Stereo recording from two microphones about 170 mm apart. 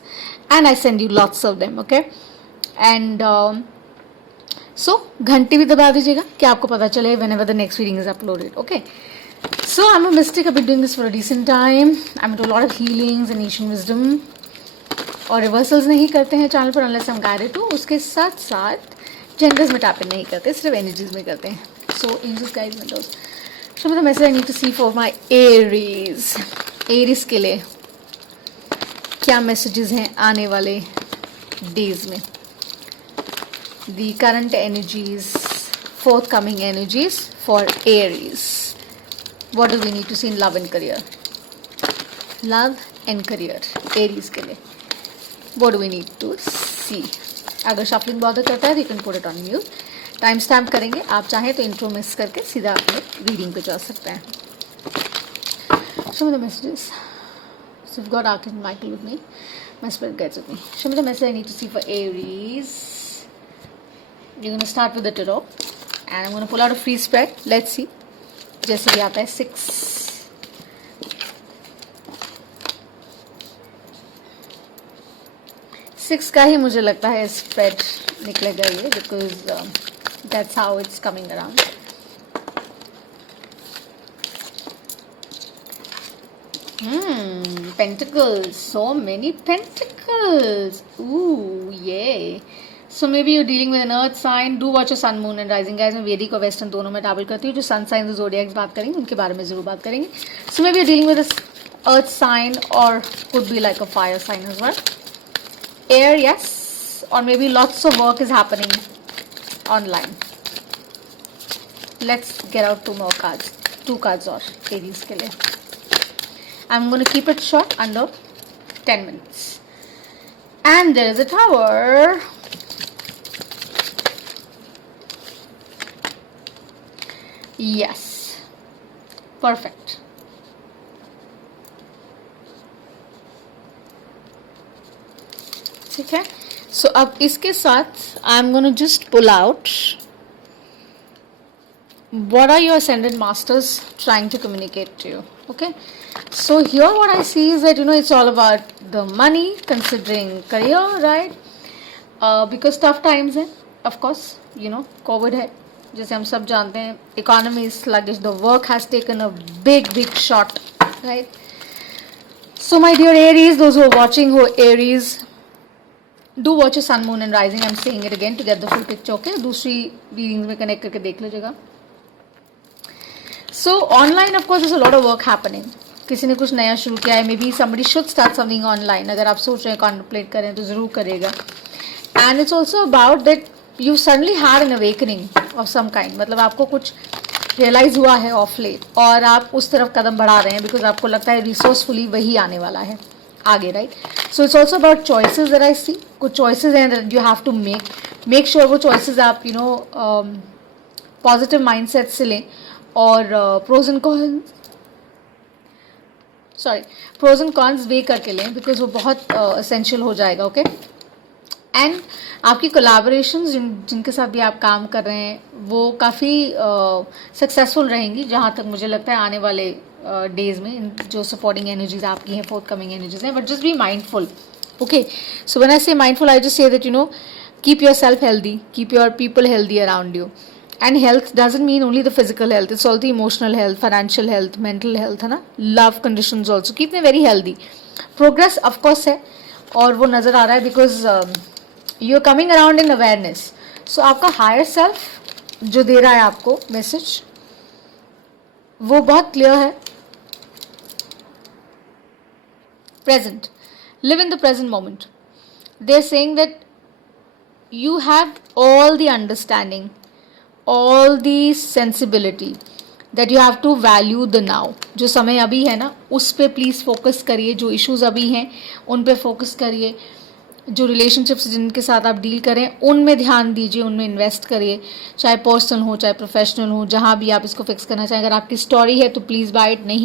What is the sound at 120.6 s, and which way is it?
Speech, 45° right (ahead or behind).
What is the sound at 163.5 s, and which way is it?
Speech, 40° right (ahead or behind).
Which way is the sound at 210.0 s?
40° right (ahead or behind).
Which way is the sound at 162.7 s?
40° right (ahead or behind).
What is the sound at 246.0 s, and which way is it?
Speech, 70° right (ahead or behind).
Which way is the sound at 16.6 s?
55° right (ahead or behind).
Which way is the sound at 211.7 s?
35° right (ahead or behind).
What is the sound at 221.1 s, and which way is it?
A woman's voice, 35° right (ahead or behind).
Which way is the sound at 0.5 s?
40° right (ahead or behind).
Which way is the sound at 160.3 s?
60° right (ahead or behind).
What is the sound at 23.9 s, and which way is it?
Speech, 45° right (ahead or behind).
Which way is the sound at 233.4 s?
50° right (ahead or behind).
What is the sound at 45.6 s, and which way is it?
Speech, 50° right (ahead or behind).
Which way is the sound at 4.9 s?
45° right (ahead or behind).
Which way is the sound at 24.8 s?
55° right (ahead or behind).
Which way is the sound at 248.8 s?
40° right (ahead or behind).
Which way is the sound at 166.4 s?
40° right (ahead or behind).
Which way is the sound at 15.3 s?
45° right (ahead or behind).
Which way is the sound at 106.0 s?
40° right (ahead or behind).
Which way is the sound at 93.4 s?
45° right (ahead or behind).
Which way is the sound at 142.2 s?
90° right.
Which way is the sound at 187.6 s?
45° right (ahead or behind).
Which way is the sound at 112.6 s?
40° right (ahead or behind).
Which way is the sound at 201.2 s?
40° right (ahead or behind).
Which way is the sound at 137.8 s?
70° right (ahead or behind).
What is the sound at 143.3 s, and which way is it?
Speech, 40° right (ahead or behind).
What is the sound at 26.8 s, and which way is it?
Speech, 40° right (ahead or behind).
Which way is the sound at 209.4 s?
35° right (ahead or behind).